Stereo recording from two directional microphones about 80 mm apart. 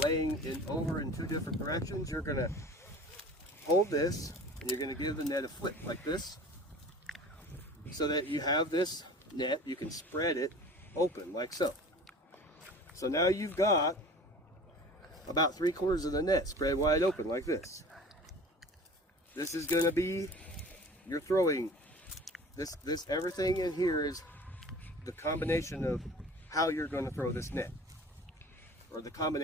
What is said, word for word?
laying in over in two different directions, you're going to hold this and you're going to give the net a flip like this, so that you have this net, you can spread it open like so. So now you've got about three quarters of the net spread wide open like this. This is going to be your throwing. This, this, everything in here is the combination of how you're going to throw this net, or the combination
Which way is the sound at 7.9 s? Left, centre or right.
Left.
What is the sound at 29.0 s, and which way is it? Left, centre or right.
Speech, left.